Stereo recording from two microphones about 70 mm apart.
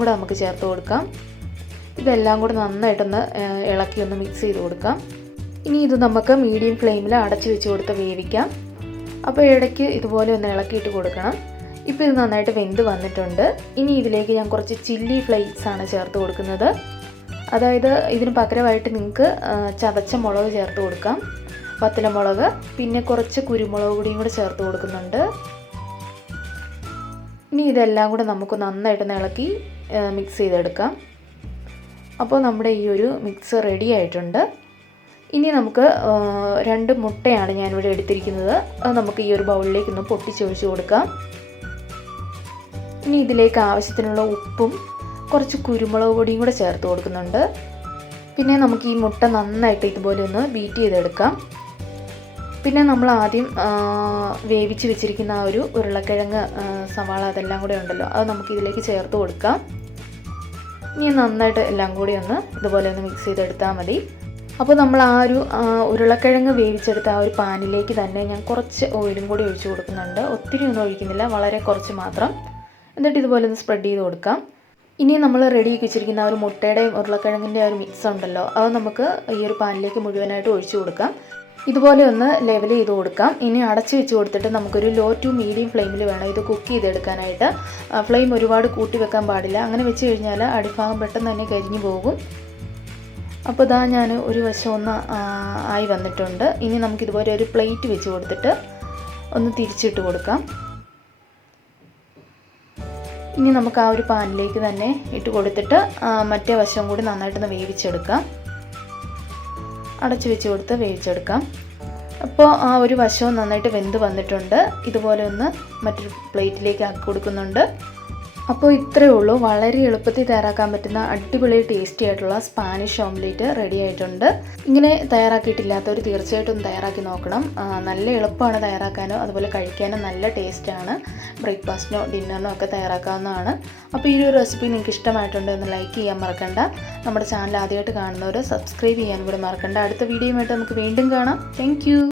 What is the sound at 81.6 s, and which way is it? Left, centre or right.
Speech, left.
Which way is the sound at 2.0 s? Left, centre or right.
Left.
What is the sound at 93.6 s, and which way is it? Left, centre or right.
Speech, left.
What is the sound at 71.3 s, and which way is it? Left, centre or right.
Speech, left.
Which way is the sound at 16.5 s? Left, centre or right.
Left.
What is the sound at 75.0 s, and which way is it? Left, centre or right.
Speech, left.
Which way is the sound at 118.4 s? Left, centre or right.
Left.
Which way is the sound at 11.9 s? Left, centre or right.
Left.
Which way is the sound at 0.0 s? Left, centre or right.
Left.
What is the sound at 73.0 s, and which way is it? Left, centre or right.
Speech, left.